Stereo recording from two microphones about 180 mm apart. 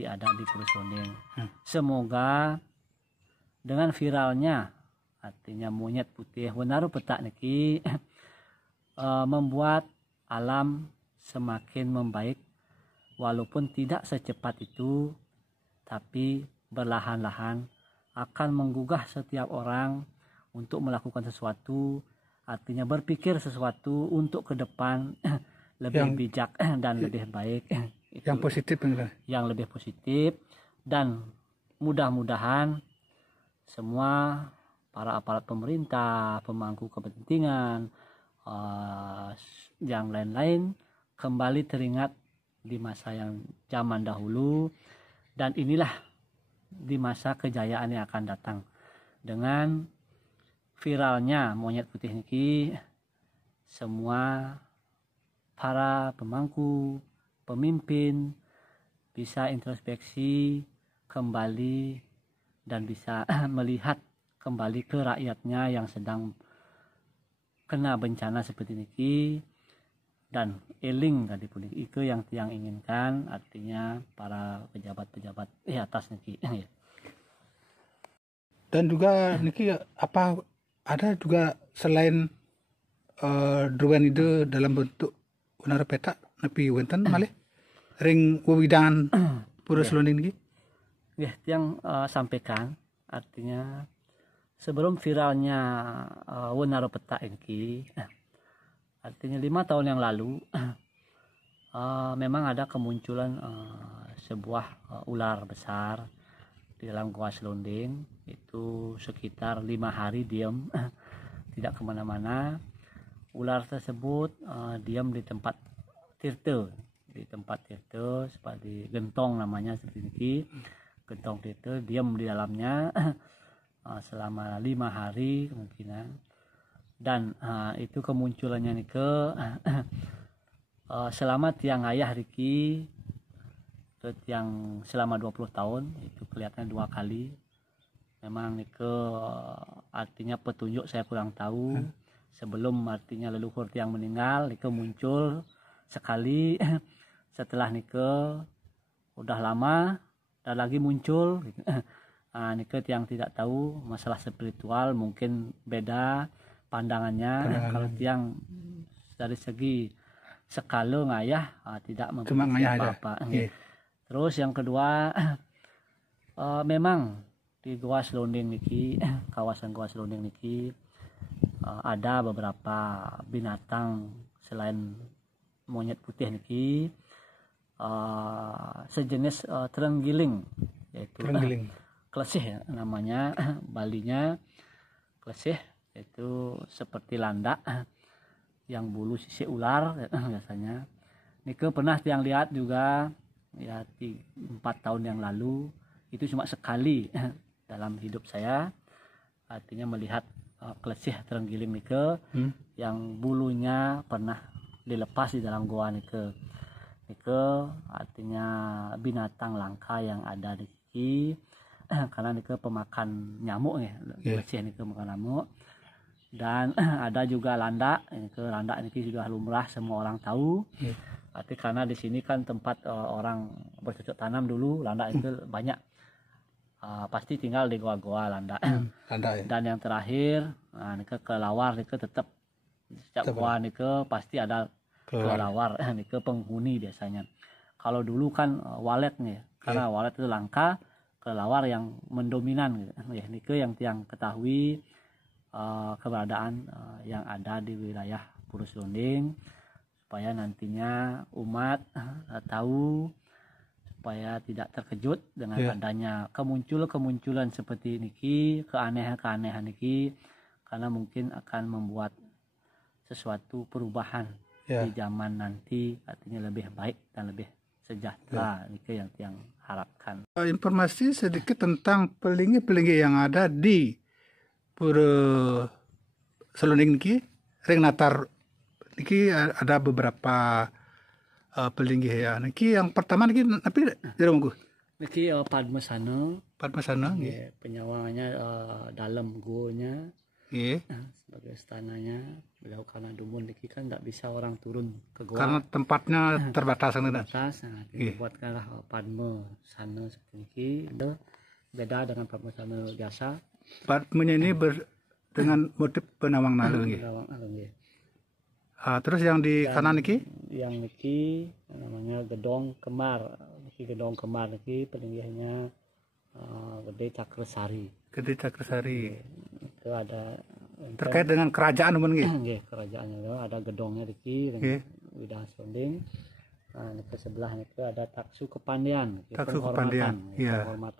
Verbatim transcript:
ada di Prusoding. Semoga dengan viralnya, artinya monyet putih benar petak niki e, membuat alam semakin membaik, walaupun tidak secepat itu, tapi berlahan-lahan akan menggugah setiap orang untuk melakukan sesuatu, artinya berpikir sesuatu untuk ke depan lebih yang, bijak dan lebih baik. Itu yang positif, yang lebih positif, dan mudah-mudahan semua para aparat pemerintah, pemangku kepentingan, uh, yang lain-lain kembali teringat di masa yang zaman dahulu, dan inilah di masa kejayaan yang akan datang. Dengan viralnya monyet putih niki, semua para pemangku, pemimpin bisa introspeksi kembali dan bisa melihat kembali ke rakyatnya yang sedang kena bencana seperti ini, dan eling tadi pun itu yang tiang inginkan, artinya para pejabat-pejabat di atas niki. Dan juga niki apa ada juga selain uh, druan ide dalam bentuk benar petak nepi wenten malih ring wewidangan pura selonding niki. Ya, yang uh, sampaikan artinya sebelum viralnya uh, Wenaro Petak ini, artinya lima tahun yang lalu uh, memang ada kemunculan uh, sebuah uh, ular besar di dalam Gua Selonding. Itu sekitar lima hari diam, tidak kemana-mana. Ular tersebut uh, diam di tempat tirte, di tempat tirte seperti gentong namanya seperti ini. Gentong tirte diam di dalamnya uh, selama lima hari kemungkinan. Dan uh, itu kemunculannya nih ke uh, selama tiang ayah Riki yang selama dua puluh tahun itu kelihatan dua kali. Memang nih ke uh, artinya petunjuk saya kurang tahu. Hmm. Sebelum artinya leluhur tiang meninggal nih ke muncul sekali. Setelah nih ke udah lama dan lagi muncul gitu. Nah, nih ke tiang tidak tahu masalah spiritual, mungkin beda pandangannya. Pandangan. Kalau tiang dari segi skala ngayah uh, tidak mempunyai apa-apa. Yeah. Terus yang kedua uh, memang di Goa Selonding niki kawasan Goa Selonding niki uh, ada beberapa binatang selain monyet putih niki, uh, sejenis uh, terenggiling, yaitu terenggiling. Klesih ya namanya, balinya klesih, yaitu seperti landak yang bulu sisi ular ya, biasanya. Nike pernah yang lihat juga ya empat tahun yang lalu, itu cuma sekali dalam hidup saya, artinya melihat uh, klesih terenggiling nike hmm? yang bulunya pernah dilepas di dalam goa nike. Nike artinya binatang langka yang ada di sini. Karena nike pemakan nyamuk ya, klesih nike makan nyamuk. Dan ada juga landak, nike landak nike sudah lumrah semua orang tahu. Yeah. Arti karena di sini kan tempat uh, orang bercocok tanam dulu, landak itu mm. banyak. Uh, pasti tinggal di goa-goa landak. Mm, landak ya. Dan yang terakhir, nah, nike kelelawar nike tetap setiap tetap goa nike pasti ada kelelawar, nike penghuni biasanya. Kalau dulu kan uh, walet nih, karena yeah. walet itu langka. Kelelawar yang mendominan gitu. Ya, nike yang tiang ketahui uh, keberadaan uh, yang ada di wilayah Pulau Selonding, supaya nantinya umat uh, tahu, supaya tidak terkejut dengan yeah. adanya kemunculan-kemunculan seperti niki, keanehan-keanehan niki, karena mungkin akan membuat sesuatu perubahan yeah. di zaman nanti, artinya lebih baik dan lebih sejahtera, yeah. niki yang tiang harapkan. Informasi sedikit tentang pelingi-pelingi yang ada di Pura Selonding niki, ring natar niki ada beberapa uh, pelingi ya. Niki yang pertama niki tapi dirunggu. Niki uh, Padmasana. Padmasana nggih. Penyawangannya uh, dalam goanya. Nggih. Sebagai istananya. Beliau karena dumun niki kan tidak bisa orang turun ke goa. Karena tempatnya terbatas kan. Terbatas. Nah, dibuatkanlah Padmasana seperti niki. Beda dengan Padmasana biasa. Padmanya ini ber, dengan motif penawang nalu nggih. Penawang nalu nggih. Ah, terus yang di dan kanan niki? Yang niki namanya gedong kemar. Niki gedong kemar niki pelinggihnya uh, Gede Cakresari. Gede Cakresari. Itu ada terkait dengan kerajaan umum nggih. Nggih, kerajaannya itu ada gedongnya niki dengan Widang Selonding. Nah, niki sebelah niki ada taksu kepandian, taksu kepandian. Iya.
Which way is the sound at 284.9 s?
60° right (ahead or behind).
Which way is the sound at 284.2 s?
Centre (ahead or behind).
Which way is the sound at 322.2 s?
30° right (ahead or behind).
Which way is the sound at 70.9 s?
10° right (ahead or behind).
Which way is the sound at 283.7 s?
Centre (ahead or behind).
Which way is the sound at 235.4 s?
5° right (ahead or behind).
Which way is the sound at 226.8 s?
5° right (ahead or behind).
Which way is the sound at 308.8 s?
10° left (ahead or behind).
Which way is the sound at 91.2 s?
10° right (ahead or behind).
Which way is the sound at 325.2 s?
30° right (ahead or behind).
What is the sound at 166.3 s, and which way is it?
Speech, 10° right (ahead or behind).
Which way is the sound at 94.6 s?
10° right (ahead or behind).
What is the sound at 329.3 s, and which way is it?
Speech, 15° right (ahead or behind).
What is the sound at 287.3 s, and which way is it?
Speech, 55° right (ahead or behind).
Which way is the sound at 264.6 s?
15° left (ahead or behind).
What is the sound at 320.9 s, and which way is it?
Speech, 10° right (ahead or behind).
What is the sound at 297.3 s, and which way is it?
Speech, 55° right (ahead or behind).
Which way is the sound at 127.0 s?
10° right (ahead or behind).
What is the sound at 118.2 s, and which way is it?
Speech, 10° right (ahead or behind).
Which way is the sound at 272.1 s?
15° left (ahead or behind).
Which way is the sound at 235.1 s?
10° left (ahead or behind).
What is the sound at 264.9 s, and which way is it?
Speech, 10° right (ahead or behind).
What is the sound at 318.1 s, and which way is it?
Speech, 10° right (ahead or behind).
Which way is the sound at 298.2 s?
60° right (ahead or behind).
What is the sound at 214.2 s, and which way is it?
Speech, 5° left (ahead or behind).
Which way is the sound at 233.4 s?
Centre (ahead or behind).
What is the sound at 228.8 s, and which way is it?
Speech, 25° left (ahead or behind).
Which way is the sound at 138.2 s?
5° right (ahead or behind).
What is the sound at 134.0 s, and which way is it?
Speech, 10° right (ahead or behind).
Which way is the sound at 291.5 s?
55° right (ahead or behind).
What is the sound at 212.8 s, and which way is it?
Speech, 10° right (ahead or behind).